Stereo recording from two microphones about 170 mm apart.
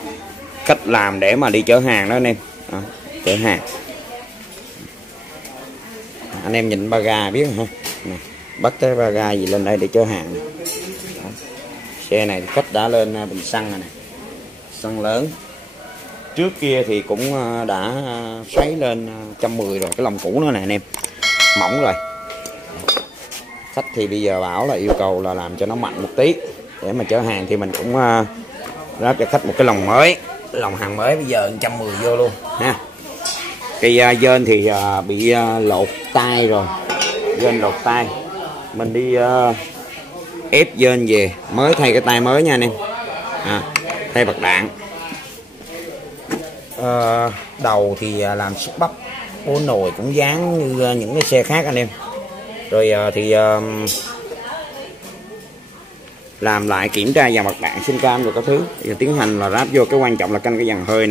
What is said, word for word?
cách làm để mà đi chở hàng đó anh em. Đó, chở hàng. Anh em nhìn ba ga biết không? Nè, bắt cái ba ga gì lên đây để chở hàng. Đó. Xe này khách đã lên bình xăng rồi nè, xăng lớn. Trước kia thì cũng đã xoáy lên một trăm mười rồi, cái lồng cũ nó nè anh em, mỏng rồi. Khách thì bây giờ bảo là yêu cầu là làm cho nó mạnh một tí để mà chở hàng, thì mình cũng ráp cho khách một cái lồng mới, lồng hàng mới bây giờ một trăm mười vô luôn ha. Cây dên thì bị lột tay rồi, dên lột tay, mình đi ép dên về mới thay cái tay mới nha anh em, à, thay bạc đạn. À, đầu thì làm xúc bắp, bố nồi cũng dán như những cái xe khác anh em. Rồi thì làm lại kiểm tra dàn bạc đạn, sinh cam rồi các thứ, giờ tiến hành là ráp vô. Cái quan trọng là canh cái dàn hơi này.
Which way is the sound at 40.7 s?
5° right (ahead or behind).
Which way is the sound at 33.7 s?
10° right (ahead or behind).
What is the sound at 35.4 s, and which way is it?
Speech, 20° left (ahead or behind).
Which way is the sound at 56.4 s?
5° left (ahead or behind).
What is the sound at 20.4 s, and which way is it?
Bell, centre (ahead or behind).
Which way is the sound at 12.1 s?
10° left (ahead or behind).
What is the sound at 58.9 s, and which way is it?
Speech, 5° right (ahead or behind).